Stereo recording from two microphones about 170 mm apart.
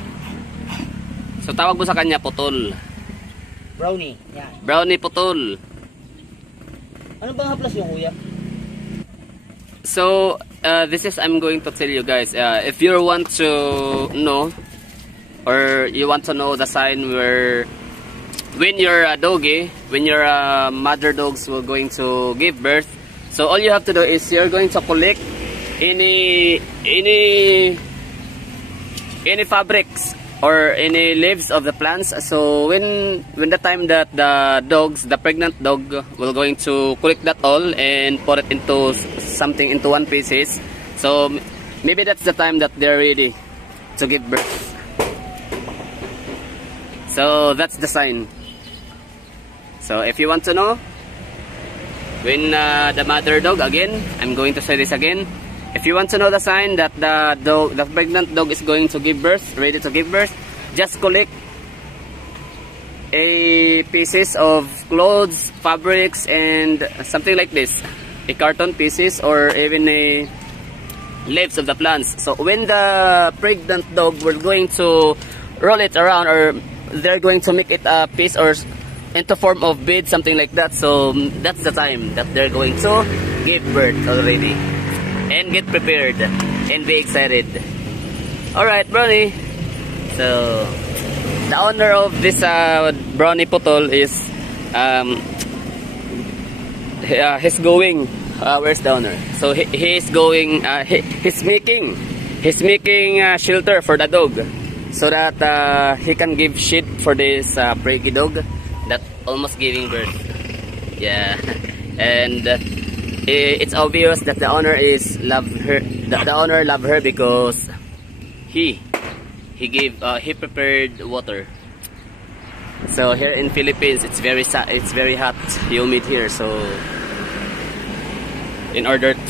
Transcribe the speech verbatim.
So tawag mo sa kanya putol. Brownie. Yan. Brownie putol. Ano bang haplas yung kuya? So uh, this is I'm going to tell you guys. Uh, if you want to know, or you want to know the sign where when your uh, doggy, when your uh, mother dogs will going to give birth, so all you have to do is you're going to collect any any any fabrics or any leaves of the plants. So when when the time that the dogs, the pregnant dog, will going to collect that all and put it into something into one pieces, so maybe that's the time that they're ready to give birth. So that's the sign. So if you want to know when uh, the mother dog, again I'm going to say this again, if you want to know the sign that the dog, the pregnant dog is going to give birth, ready to give birth, just collect a pieces of clothes, fabrics, and something like this, a carton pieces or even a leaves of the plants. So when the pregnant dog we're going to roll it around, or they're going to make it a piece or into form of bead, something like that, so that's the time that they're going to give birth already. And get prepared and be excited. Alright, Brownie. So the owner of this uh, Brownie putol is um, uh, he's going uh, where's the owner? So he, he's going uh, he, he's making he's making a shelter for the dog, so that uh, he can give shit for this uh, preggy dog that almost giving birth. Yeah, and uh, it's obvious that the owner is love her. That the owner love her because he he gave uh, he prepared water. So here in Philippines, it's very it's very hot, humid here. So in order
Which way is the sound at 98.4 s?
20° right (ahead or behind).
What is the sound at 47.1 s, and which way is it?
Speech, 10° right (ahead or behind).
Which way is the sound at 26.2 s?
45° right (ahead or behind).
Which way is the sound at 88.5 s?
15° right (ahead or behind).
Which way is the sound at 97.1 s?
5° right (ahead or behind).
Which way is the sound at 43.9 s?
15° right (ahead or behind).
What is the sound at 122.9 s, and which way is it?
Speech, 20° right (ahead or behind).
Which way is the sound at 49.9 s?
15° right (ahead or behind).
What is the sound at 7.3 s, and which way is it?
Speech, 70° left (ahead or behind).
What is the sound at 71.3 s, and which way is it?
Speech, 5° right (ahead or behind).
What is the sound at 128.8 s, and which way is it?
Speech, 5° right (ahead or behind).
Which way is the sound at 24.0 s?
20° right (ahead or behind).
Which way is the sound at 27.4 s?
25° right (ahead or behind).